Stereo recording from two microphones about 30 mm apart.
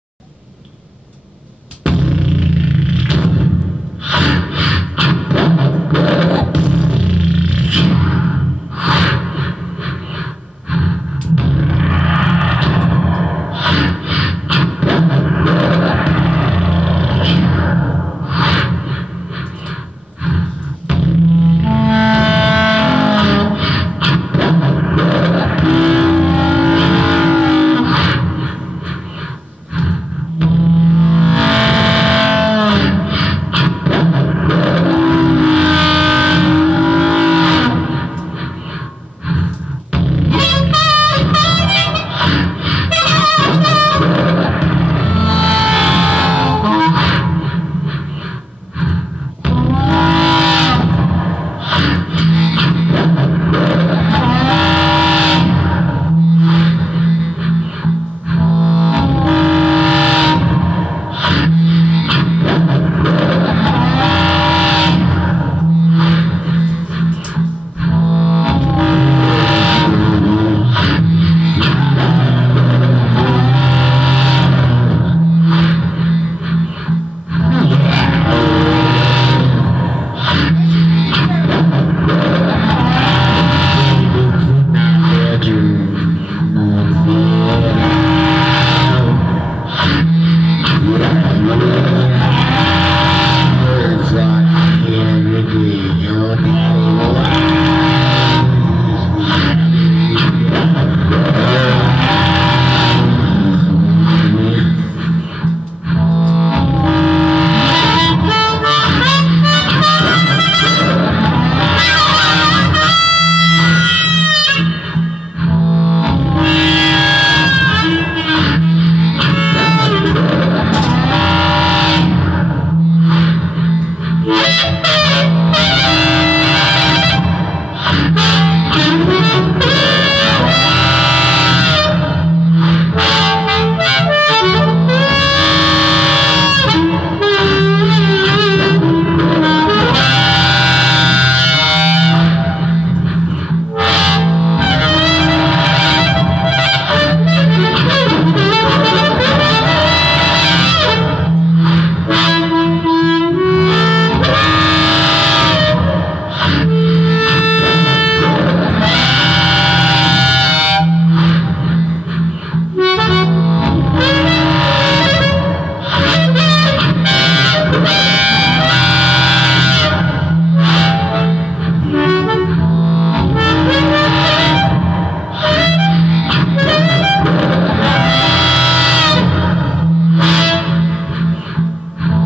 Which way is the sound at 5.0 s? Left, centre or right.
Centre.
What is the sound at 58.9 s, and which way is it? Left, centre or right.
Vehicle, centre.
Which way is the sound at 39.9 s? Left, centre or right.
Right.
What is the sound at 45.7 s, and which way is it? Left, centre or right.
Music, right.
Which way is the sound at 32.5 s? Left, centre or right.
Right.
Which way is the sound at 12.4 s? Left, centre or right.
Right.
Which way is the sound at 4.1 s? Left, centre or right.
Right.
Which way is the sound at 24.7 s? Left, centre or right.
Right.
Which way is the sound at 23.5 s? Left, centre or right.
Right.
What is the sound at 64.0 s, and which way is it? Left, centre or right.
Vehicle, centre.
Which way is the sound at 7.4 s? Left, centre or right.
Right.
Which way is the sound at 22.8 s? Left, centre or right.
Centre.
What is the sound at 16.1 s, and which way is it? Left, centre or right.
Vehicle, right.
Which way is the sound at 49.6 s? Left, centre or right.
Centre.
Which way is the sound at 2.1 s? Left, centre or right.
Right.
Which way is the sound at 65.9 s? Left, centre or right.
Right.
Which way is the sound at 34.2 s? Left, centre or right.
Right.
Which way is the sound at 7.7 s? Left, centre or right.
Right.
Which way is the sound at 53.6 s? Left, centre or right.
Right.